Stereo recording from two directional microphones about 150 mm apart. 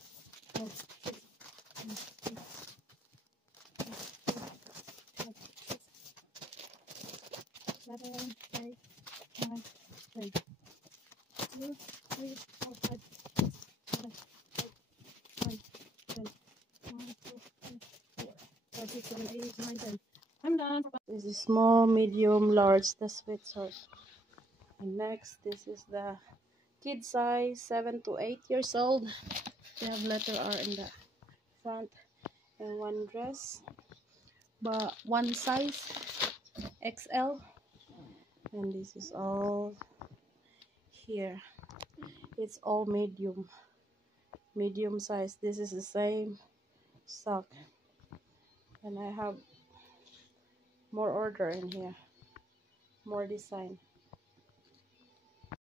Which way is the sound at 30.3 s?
55° right (ahead or behind).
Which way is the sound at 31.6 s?
30° right (ahead or behind).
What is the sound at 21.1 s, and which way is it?
Speech, 25° right (ahead or behind).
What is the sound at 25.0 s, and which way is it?
Speech, 20° right (ahead or behind).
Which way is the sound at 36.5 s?
15° right (ahead or behind).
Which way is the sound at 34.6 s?
15° right (ahead or behind).